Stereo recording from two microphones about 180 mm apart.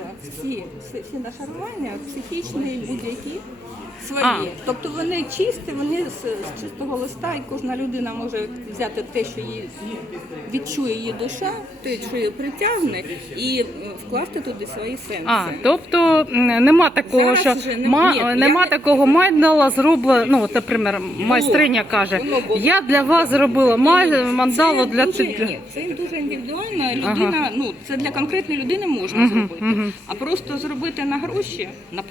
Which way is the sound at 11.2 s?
45° right (ahead or behind).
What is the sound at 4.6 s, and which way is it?
A woman's voice, 10° right (ahead or behind).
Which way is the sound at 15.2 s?
Centre (ahead or behind).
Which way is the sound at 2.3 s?
20° right (ahead or behind).